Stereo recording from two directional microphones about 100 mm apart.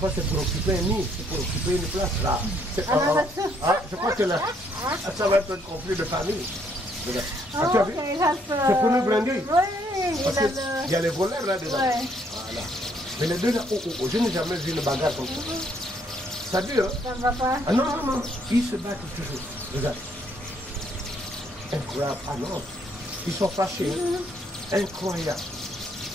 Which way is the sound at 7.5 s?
30° right (ahead or behind).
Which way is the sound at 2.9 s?
25° right (ahead or behind).